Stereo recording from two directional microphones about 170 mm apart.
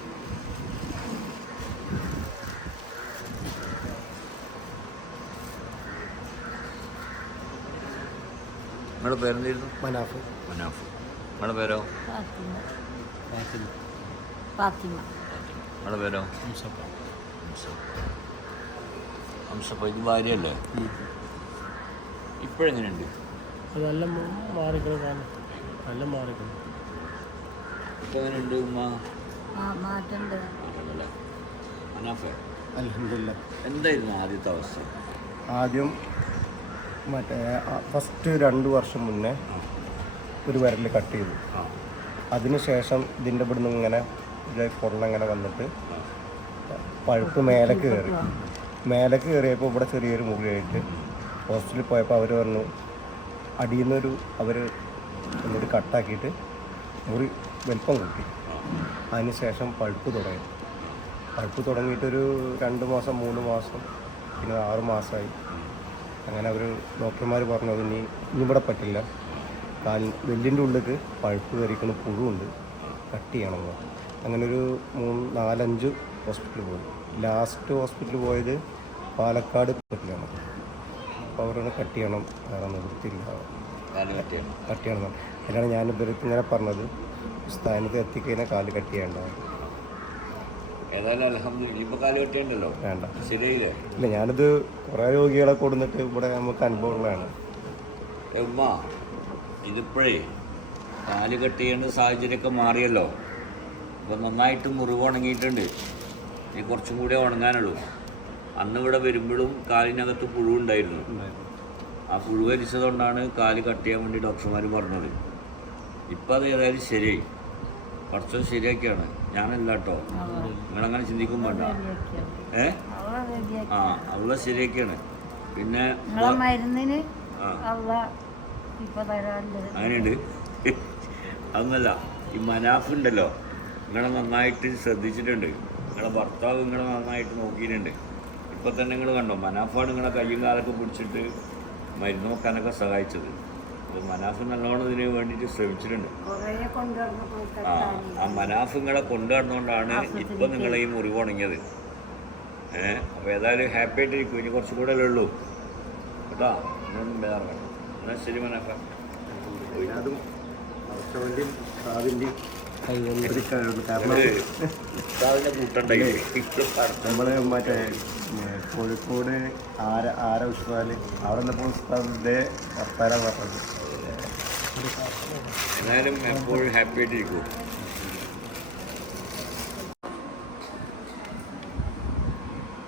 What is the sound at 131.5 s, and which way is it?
Speech, 70° right (ahead or behind).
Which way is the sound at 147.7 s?
75° right (ahead or behind).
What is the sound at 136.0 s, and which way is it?
Speech, 85° right.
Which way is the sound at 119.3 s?
75° right (ahead or behind).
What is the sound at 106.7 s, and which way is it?
Speech, 80° right.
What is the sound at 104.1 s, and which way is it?
Speech, 80° right.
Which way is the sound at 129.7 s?
85° right.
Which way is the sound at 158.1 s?
70° right (ahead or behind).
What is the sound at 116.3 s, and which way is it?
Speech, 90° right.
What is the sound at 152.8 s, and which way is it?
Speech, 75° right (ahead or behind).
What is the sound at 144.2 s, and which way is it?
A man's voice, 80° right.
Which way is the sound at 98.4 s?
60° right (ahead or behind).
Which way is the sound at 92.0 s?
55° right (ahead or behind).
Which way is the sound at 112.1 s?
90° right.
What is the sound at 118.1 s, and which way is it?
Speech, 90° right.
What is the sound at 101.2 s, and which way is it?
Speech, 75° right (ahead or behind).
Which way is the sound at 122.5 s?
90° right.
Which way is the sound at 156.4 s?
75° right (ahead or behind).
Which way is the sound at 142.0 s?
85° right.